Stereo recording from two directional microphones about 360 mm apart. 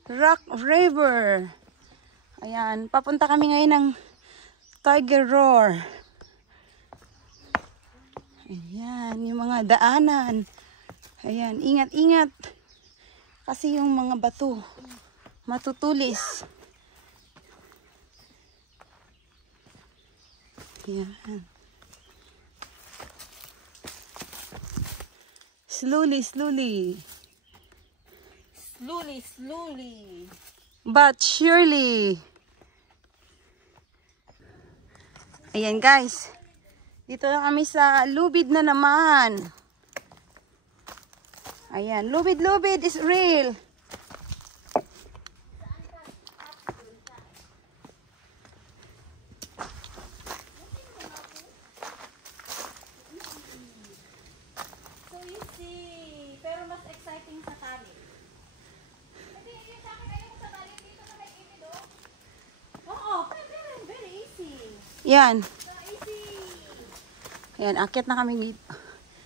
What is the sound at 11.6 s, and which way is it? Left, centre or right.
A woman's voice, right.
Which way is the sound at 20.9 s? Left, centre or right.
Centre.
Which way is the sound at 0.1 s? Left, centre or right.
Centre.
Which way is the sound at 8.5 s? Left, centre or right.
Centre.